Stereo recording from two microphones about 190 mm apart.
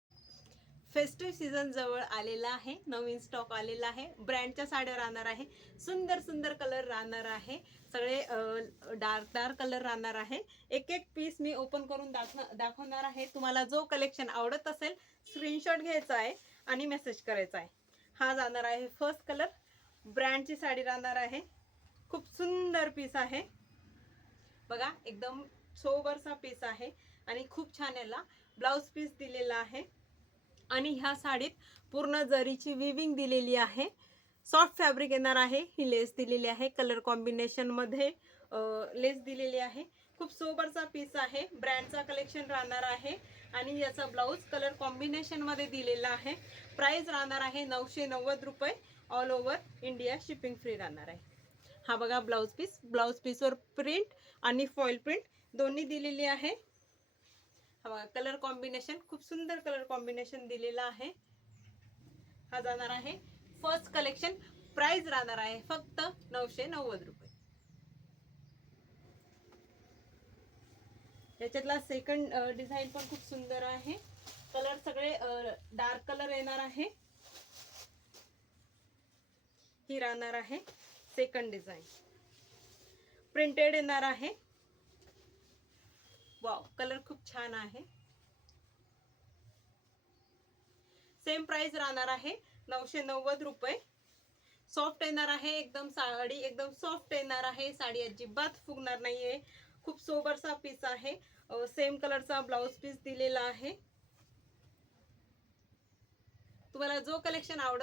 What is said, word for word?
Festive season जवळ आलेला आहे, नवीन स्टॉक आलेला आहे, ब्रँडच्या साड्या राहणार आहे, सुंदर सुंदर कलर राहणार आहे, सगळे डार्क डार्क कलर राहणार आहे। एक एक पीस मी ओपन करून दाखव दाखवणार आहे। तुम्हाला जो कलेक्शन आवडत असेल स्क्रीनशॉट घ्यायचा आहे आणि मेसेज करायचा आहे। हा जाणार आहे फर्स्ट कलर, ब्रँडची साडी राहणार आहे, खूप सुंदर पीस आहे बघा, एकदम सोबरसा पीस आहे आणि खूप छान याला ब्लाउज पीस दिलेला आहे आणि ह्या साडीत पूर्ण जरीची विविंग दिलेली आहे, सॉफ्ट फॅब्रिक येणार आहे, ही लेस दिलेली आहे, कलर कॉम्बिनेशन मध्ये लेस दिलेली आहे, खूप सोबरचा पीस आहे, ब्रँडचा कलेक्शन राहणार आहे आणि याचा ब्लाउज कलर कॉम्बिनेशन मध्ये दिलेला आहे। प्राइस राहणार आहे नऊशे नव्वद रुपये, all over India shipping free राहणार आहे। हा बघा ब्लाउज पीस, ब्लाउज पीसवर प्रिंट आणि फॉइल प्रिंट दोन्ही दिलेली आहे। हा बघा कलर कॉम्बिनेशन, खूप सुंदर कलर कॉम्बिनेशन दिलेला आहे। हा जाणार आहे फर्स्ट कलेक्शन, प्राइस राहणार आहे फक्त नऊशे नव्वद रुपये। याच्यातला सेकंड डिझाइन पण खूप सुंदर आहे, कलर सगळे डार्क कलर येणार आहे। ही राहणार आहे सेकंड डिझाइन, प्रिंटेड येणार आहे। वाव, कलर खूप छान आहे। सेम प्राइस राहणार आहे नऊशे नव्वद रुपये। सॉफ्ट येणार आहे, एकदम साडी एकदम सॉफ्ट येणार आहे, साडी अजिबात फुगणार नाहीये, खूप सोबरसा पीस आहे। सेम कलरचा ब्लाउज पीस दिलेला आहे। तुम्हाला जो कलेक्शन आवडत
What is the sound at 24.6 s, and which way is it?
A woman's voice, 5° right (ahead or behind).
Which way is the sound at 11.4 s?
30° right (ahead or behind).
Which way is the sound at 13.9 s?
5° right (ahead or behind).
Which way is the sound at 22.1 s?
10° right (ahead or behind).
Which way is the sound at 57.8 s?
Centre (ahead or behind).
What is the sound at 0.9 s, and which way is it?
A woman's voice, centre (ahead or behind).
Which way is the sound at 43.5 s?
5° right (ahead or behind).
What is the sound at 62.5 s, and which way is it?
A woman's voice, 5° right (ahead or behind).